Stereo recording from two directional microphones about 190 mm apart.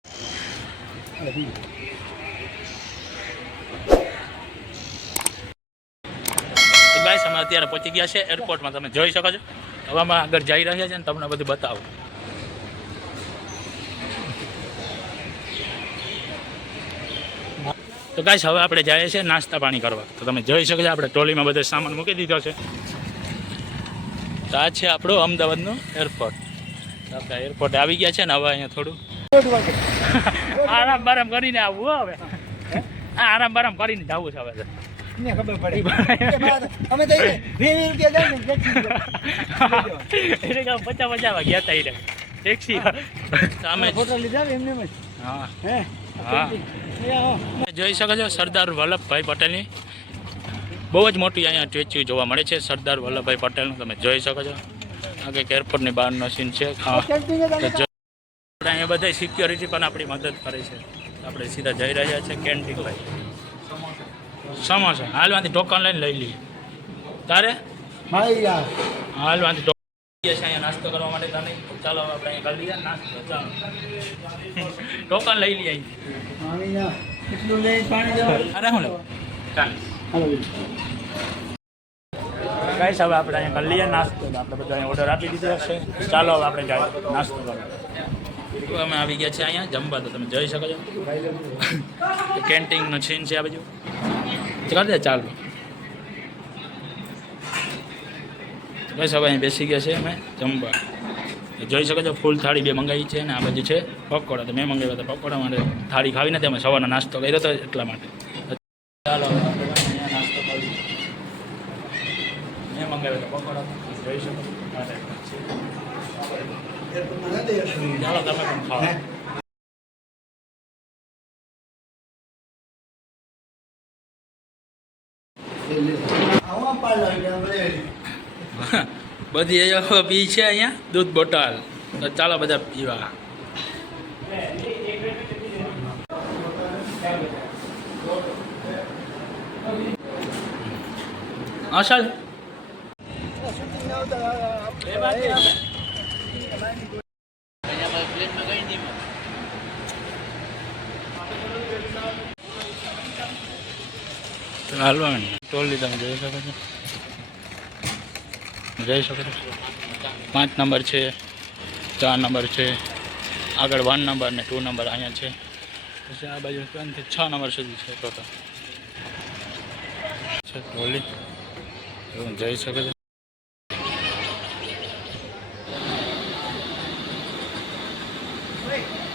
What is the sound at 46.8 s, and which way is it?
Speech, 40° left (ahead or behind).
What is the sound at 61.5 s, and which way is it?
A man's voice, centre (ahead or behind).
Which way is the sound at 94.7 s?
Centre (ahead or behind).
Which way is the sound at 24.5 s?
Centre (ahead or behind).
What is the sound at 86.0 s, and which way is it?
A man's voice, 5° right (ahead or behind).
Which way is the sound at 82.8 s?
5° right (ahead or behind).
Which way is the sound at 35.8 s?
5° right (ahead or behind).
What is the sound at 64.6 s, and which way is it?
A man's voice, 5° left (ahead or behind).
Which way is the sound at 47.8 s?
Centre (ahead or behind).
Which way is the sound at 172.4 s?
Centre (ahead or behind).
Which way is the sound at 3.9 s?
Centre (ahead or behind).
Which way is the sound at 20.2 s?
5° left (ahead or behind).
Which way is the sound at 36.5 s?
65° right (ahead or behind).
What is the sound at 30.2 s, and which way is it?
Speech, 5° left (ahead or behind).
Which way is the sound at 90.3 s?
Centre (ahead or behind).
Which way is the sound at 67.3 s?
5° left (ahead or behind).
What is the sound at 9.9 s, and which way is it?
A man's voice, 5° right (ahead or behind).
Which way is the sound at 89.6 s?
Centre (ahead or behind).